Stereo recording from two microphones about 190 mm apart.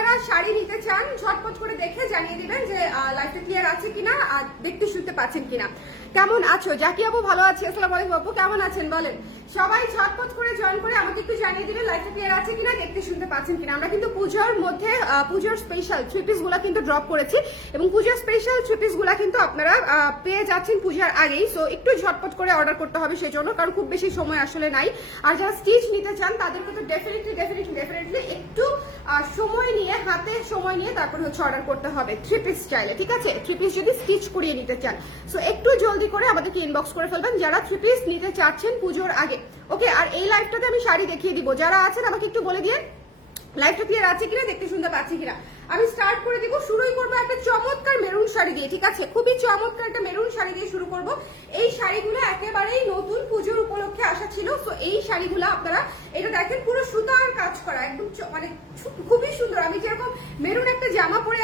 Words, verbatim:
যারা শাড়ি নিতে চান ঝটপট করে দেখে জানিয়ে দিবেন যে লাইভটা ক্লিয়ার আছে কিনা, আর দেখতে শুনতে পাচ্ছেন কিনা। কেমন আছো জাকি আপু? ভালো আছি, আসসালামু আলাইকুম আপু, কেমন আছেন বলেন? সবাই ঝটপট করে জয়েন করে আমাকে একটু জানিয়ে দিবেন লাইভটা ক্লিয়ার আছে কিনা, দেখতে শুনতে পাচ্ছেন কিনা। আমরা কিন্তু পুজোর মধ্যে পুজোর স্পেশাল থ্রি পিস গুলা কিন্তু ড্রপ করেছি এবং পুজোর স্পেশাল থ্রি পিস গুলা কিন্তু আপনারা পেয়ে যাচ্ছেন পূজার আগেই। সো একটু ঝটপট করে অর্ডার করতে হবে সেই জন্য, কারণ খুব বেশি সময় আসলে নাই। আর যারা স্টিচ নিতে চান তাদেরকে তো ডেফিনেটলি ডেফিনেটলি ডেফিনেটলি একটু সময় নিয়ে হাতে সময় নিয়ে তারপরে হচ্ছে অর্ডার করতে হবে থ্রি পিস স্টাইলে, ঠিক আছে? থ্রি পিস যদি স্টিচ করিয়ে নিতে চান, সো একটু জলদি করে আমাদেরকে ইনবক্স করে ফেলবেন যারা থ্রি পিস নিতে চাচ্ছেন পুজোর আগে, ওকে? আর এই লাইভটাতে আমি শাড়ি দেখিয়ে দিব, যারা আছেন আমাকে একটু বলে দিয়ে লাইভটা ক্লিয়ার আছে কিনা, দেখতে শুনতে পাচ্ছি কিনা। আমি স্টার্ট করে দিব, শুরুই করবো একটা চমৎকার মেরুন শাড়ি দিয়ে, ঠিক আছে? খুবই চমৎকার একটা মেরুন শাড়ি দিয়ে শুরু করব। এই শাড়িগুলো একেবারেই নতুন পুজোর উপলক্ষে আসা ছিল। তো এই শাড়িগুলো আপনারা এটা দেখেন পুরো সুতার কাজ করা, একদম মানে খুবই সুন্দর। আমি যেরকম মেরুন একটা জামা পরে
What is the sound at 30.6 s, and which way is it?
A woman's voice, 15° left (ahead or behind).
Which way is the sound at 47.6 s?
15° left (ahead or behind).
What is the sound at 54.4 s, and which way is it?
A woman's voice, 20° left (ahead or behind).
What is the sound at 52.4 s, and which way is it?
A woman's voice, 15° left (ahead or behind).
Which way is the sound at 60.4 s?
20° left (ahead or behind).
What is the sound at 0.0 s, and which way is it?
A woman's voice, 20° left (ahead or behind).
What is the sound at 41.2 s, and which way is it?
A woman's voice, 20° left (ahead or behind).